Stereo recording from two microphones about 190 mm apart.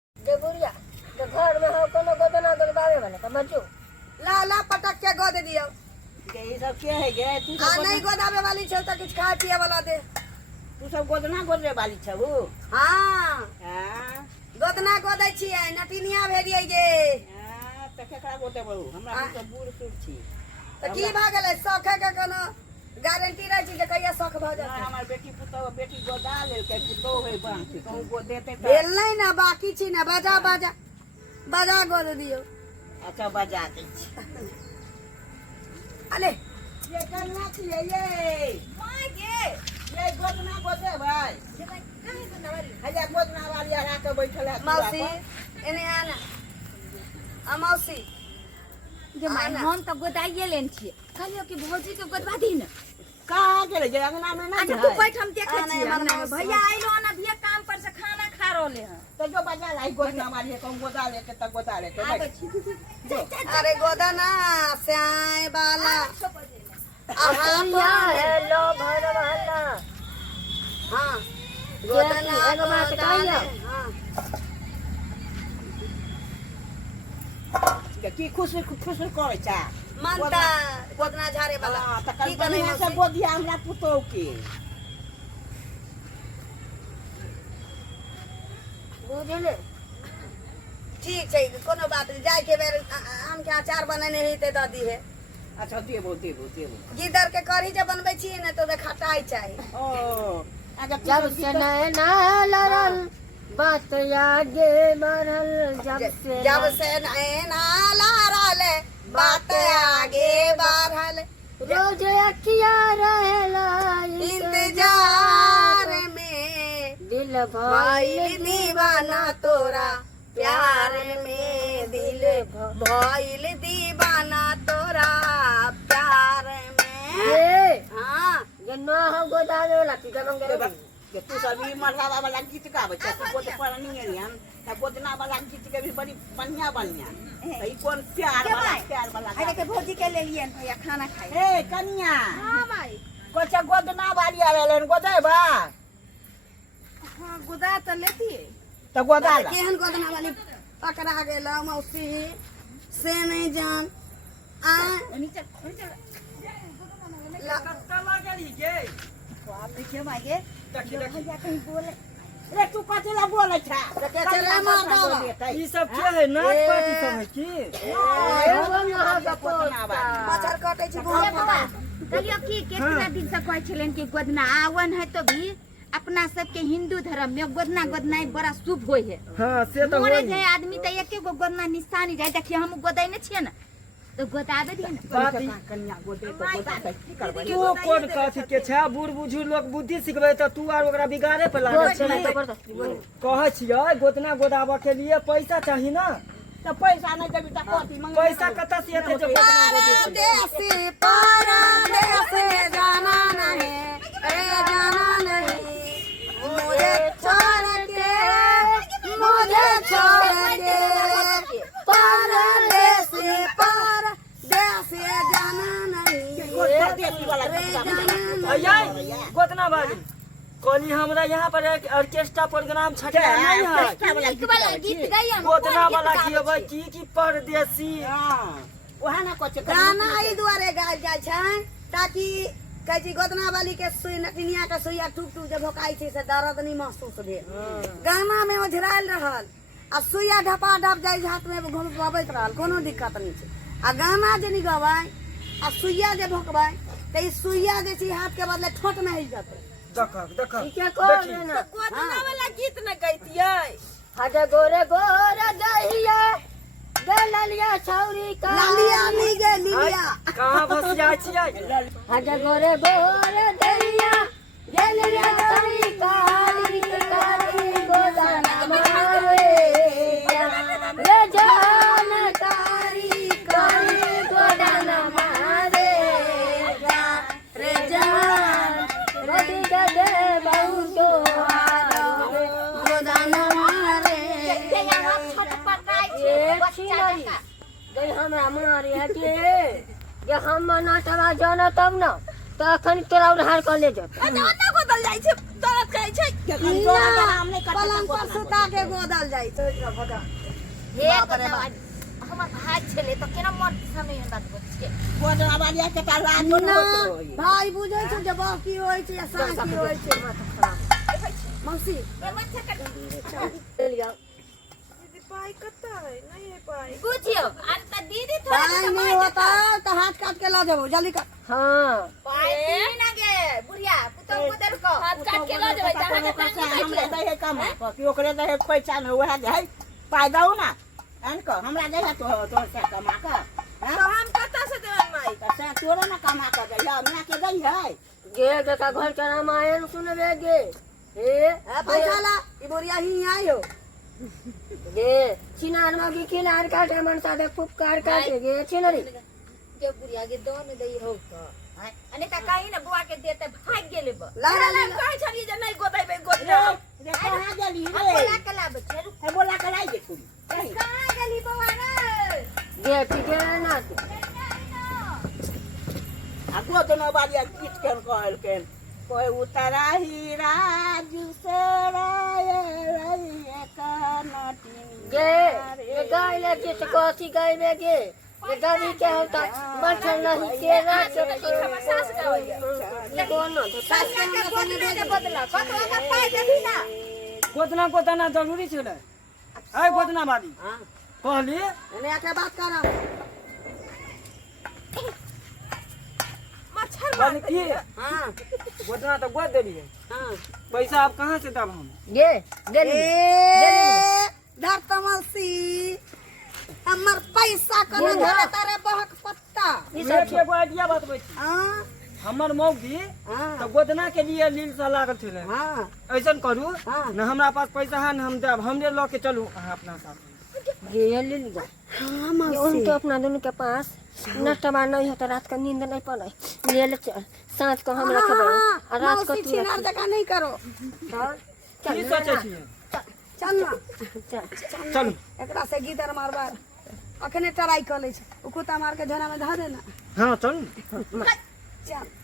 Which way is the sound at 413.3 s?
10° left (ahead or behind).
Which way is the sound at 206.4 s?
10° right (ahead or behind).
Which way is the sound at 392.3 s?
20° right (ahead or behind).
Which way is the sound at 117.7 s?
Centre (ahead or behind).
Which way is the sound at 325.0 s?
5° right (ahead or behind).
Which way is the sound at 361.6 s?
15° right (ahead or behind).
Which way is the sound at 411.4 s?
15° left (ahead or behind).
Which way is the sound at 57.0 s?
20° right (ahead or behind).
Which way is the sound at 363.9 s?
15° right (ahead or behind).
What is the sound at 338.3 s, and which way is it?
Speech, 5° left (ahead or behind).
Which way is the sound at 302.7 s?
10° left (ahead or behind).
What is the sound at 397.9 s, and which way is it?
Speech, 10° right (ahead or behind).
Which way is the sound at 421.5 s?
15° left (ahead or behind).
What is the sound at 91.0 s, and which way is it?
Speech, centre (ahead or behind).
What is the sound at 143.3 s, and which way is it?
Speech, 10° left (ahead or behind).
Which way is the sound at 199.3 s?
25° right (ahead or behind).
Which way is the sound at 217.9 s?
10° right (ahead or behind).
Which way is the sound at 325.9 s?
10° right (ahead or behind).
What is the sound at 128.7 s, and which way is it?
Speech, 15° right (ahead or behind).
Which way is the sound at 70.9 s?
5° left (ahead or behind).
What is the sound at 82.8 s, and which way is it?
Speech, 15° left (ahead or behind).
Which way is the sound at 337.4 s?
15° left (ahead or behind).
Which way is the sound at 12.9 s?
15° right (ahead or behind).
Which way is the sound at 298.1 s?
5° right (ahead or behind).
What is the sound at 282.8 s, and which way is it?
Music, centre (ahead or behind).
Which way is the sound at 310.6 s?
5° right (ahead or behind).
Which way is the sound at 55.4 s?
10° left (ahead or behind).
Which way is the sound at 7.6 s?
15° right (ahead or behind).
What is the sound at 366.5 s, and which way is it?
A woman's voice, 20° left (ahead or behind).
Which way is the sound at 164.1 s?
30° right (ahead or behind).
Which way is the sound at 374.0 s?
15° left (ahead or behind).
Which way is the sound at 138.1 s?
5° left (ahead or behind).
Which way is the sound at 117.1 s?
20° right (ahead or behind).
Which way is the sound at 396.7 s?
Centre (ahead or behind).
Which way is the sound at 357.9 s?
20° left (ahead or behind).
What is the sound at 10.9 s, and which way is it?
Speech, 10° left (ahead or behind).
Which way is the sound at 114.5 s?
Centre (ahead or behind).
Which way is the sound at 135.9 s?
10° left (ahead or behind).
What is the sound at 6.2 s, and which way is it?
Speech, 10° left (ahead or behind).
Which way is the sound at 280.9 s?
35° left (ahead or behind).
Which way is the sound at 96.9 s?
Centre (ahead or behind).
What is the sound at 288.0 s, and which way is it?
Speech, 30° left (ahead or behind).